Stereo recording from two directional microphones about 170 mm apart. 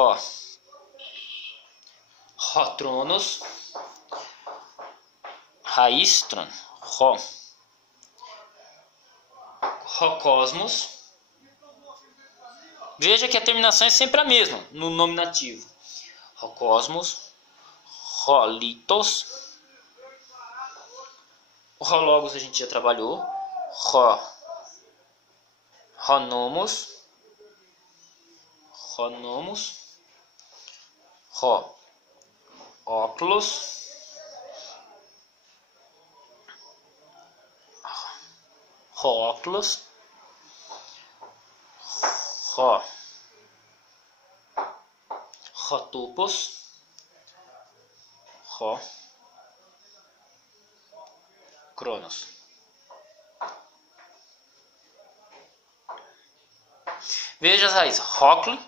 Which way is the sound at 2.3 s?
50° left (ahead or behind).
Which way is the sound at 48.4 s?
10° left (ahead or behind).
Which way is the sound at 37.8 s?
20° left (ahead or behind).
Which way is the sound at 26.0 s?
20° left (ahead or behind).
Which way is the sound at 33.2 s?
40° left (ahead or behind).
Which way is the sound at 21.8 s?
40° left (ahead or behind).